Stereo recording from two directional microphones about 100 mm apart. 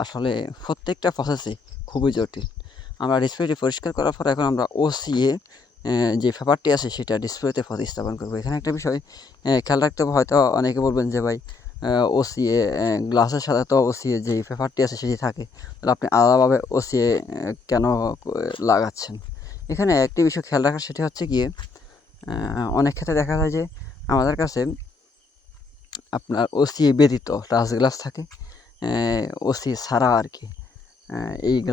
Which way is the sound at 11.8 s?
45° left (ahead or behind).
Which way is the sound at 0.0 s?
50° left (ahead or behind).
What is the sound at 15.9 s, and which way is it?
Speech, 35° left (ahead or behind).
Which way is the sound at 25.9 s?
45° left (ahead or behind).